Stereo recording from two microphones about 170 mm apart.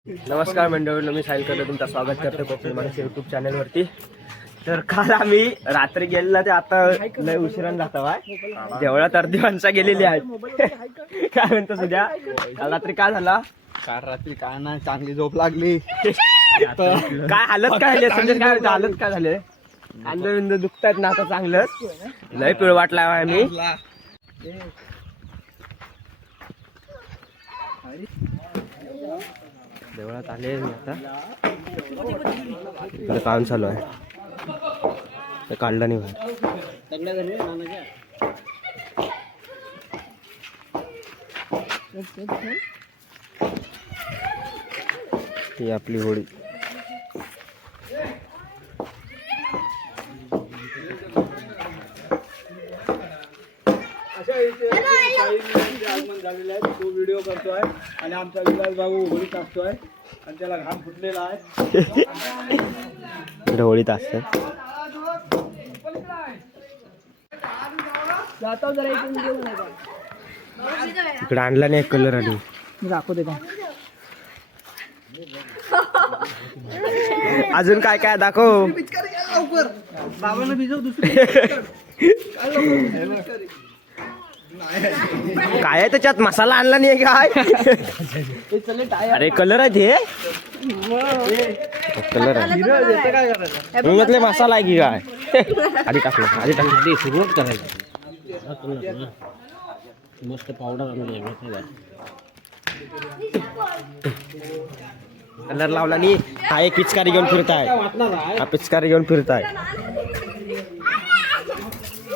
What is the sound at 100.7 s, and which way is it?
Speech, 40° left (ahead or behind).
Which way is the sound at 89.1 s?
20° left (ahead or behind).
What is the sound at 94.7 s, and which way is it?
Speech, 5° left (ahead or behind).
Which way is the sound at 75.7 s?
25° right (ahead or behind).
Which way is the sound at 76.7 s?
30° right (ahead or behind).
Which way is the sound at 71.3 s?
5° left (ahead or behind).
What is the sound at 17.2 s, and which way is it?
Speech, 10° left (ahead or behind).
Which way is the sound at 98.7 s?
25° left (ahead or behind).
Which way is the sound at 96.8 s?
50° right (ahead or behind).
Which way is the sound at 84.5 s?
50° left (ahead or behind).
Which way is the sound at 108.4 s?
20° left (ahead or behind).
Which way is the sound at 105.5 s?
5° left (ahead or behind).